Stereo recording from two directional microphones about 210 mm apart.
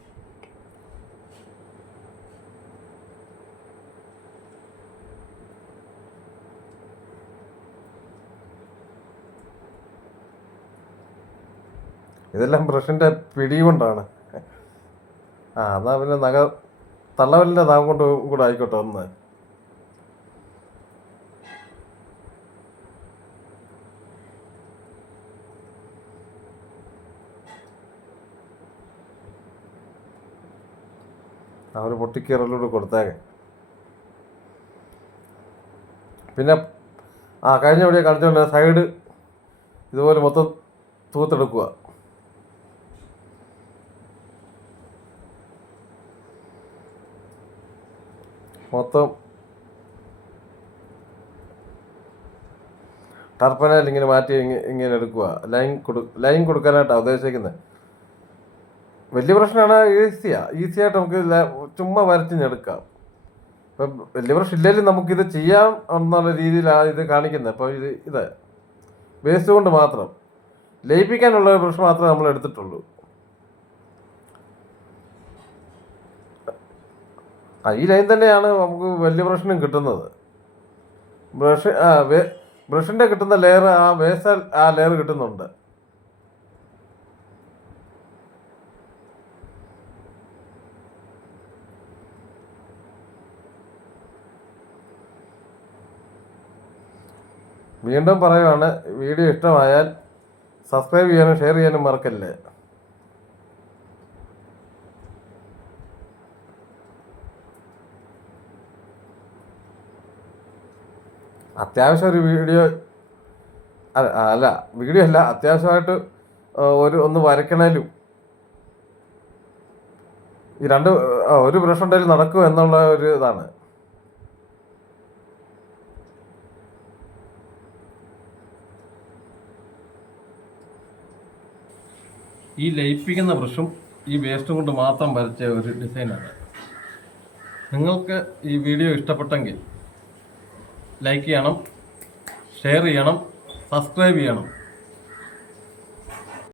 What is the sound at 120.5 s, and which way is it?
A man's voice, 15° left (ahead or behind).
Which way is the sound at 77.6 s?
15° left (ahead or behind).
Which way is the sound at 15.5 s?
15° left (ahead or behind).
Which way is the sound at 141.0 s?
5° left (ahead or behind).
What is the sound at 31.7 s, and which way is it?
A man's voice, 15° left (ahead or behind).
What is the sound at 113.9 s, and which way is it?
A man's voice, 15° left (ahead or behind).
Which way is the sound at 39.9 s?
15° left (ahead or behind).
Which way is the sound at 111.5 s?
20° left (ahead or behind).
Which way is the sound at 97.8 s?
15° left (ahead or behind).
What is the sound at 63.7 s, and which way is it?
Speech, 15° left (ahead or behind).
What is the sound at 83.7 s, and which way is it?
Speech, 15° left (ahead or behind).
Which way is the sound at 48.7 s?
15° left (ahead or behind).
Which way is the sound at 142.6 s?
5° left (ahead or behind).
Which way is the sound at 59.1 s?
15° left (ahead or behind).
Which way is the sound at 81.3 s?
15° left (ahead or behind).